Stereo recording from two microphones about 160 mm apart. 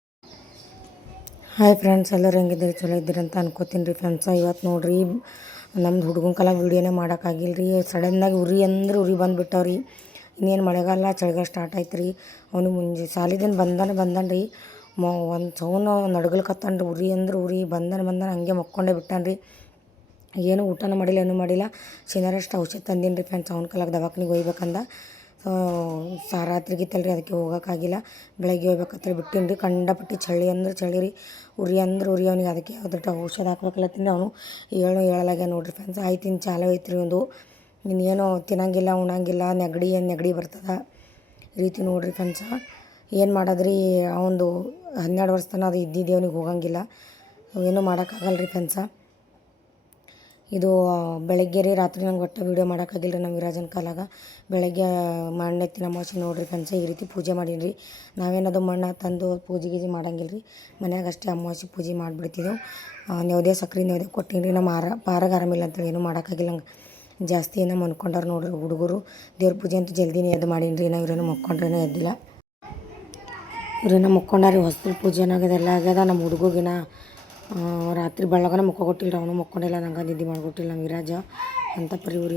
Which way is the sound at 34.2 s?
25° left (ahead or behind).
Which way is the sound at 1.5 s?
20° left (ahead or behind).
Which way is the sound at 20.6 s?
15° left (ahead or behind).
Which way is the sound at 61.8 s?
20° left (ahead or behind).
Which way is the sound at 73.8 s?
10° left (ahead or behind).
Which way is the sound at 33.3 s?
35° left (ahead or behind).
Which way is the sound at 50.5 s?
20° left (ahead or behind).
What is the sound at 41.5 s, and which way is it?
Speech, 20° left (ahead or behind).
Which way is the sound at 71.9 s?
30° left (ahead or behind).